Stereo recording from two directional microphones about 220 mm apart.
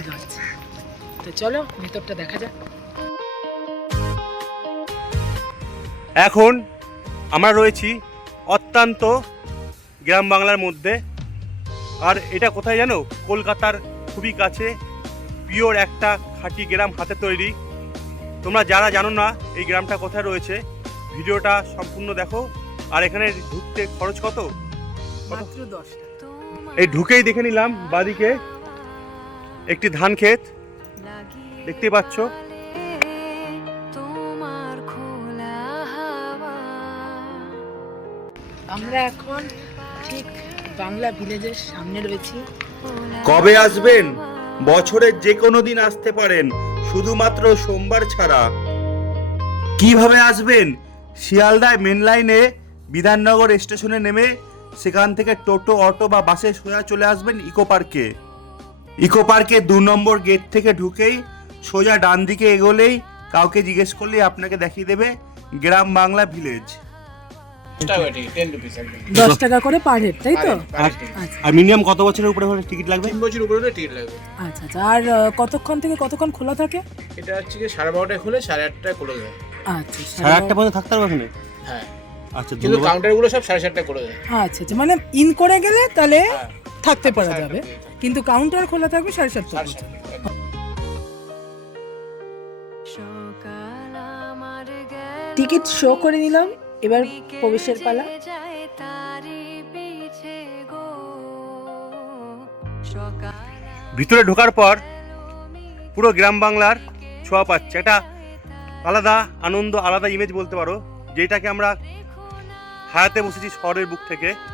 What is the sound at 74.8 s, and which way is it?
Speech, 20° left (ahead or behind).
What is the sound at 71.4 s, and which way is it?
A man's voice, 30° right (ahead or behind).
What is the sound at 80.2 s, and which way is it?
A man's voice, 25° right (ahead or behind).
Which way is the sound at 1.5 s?
Centre (ahead or behind).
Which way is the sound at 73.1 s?
Centre (ahead or behind).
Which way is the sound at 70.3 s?
Centre (ahead or behind).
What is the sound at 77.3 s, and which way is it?
Speech, 5° right (ahead or behind).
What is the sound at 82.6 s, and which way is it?
Speech, 5° right (ahead or behind).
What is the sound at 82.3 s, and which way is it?
Speech, 30° right (ahead or behind).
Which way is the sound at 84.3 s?
25° left (ahead or behind).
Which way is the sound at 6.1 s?
Centre (ahead or behind).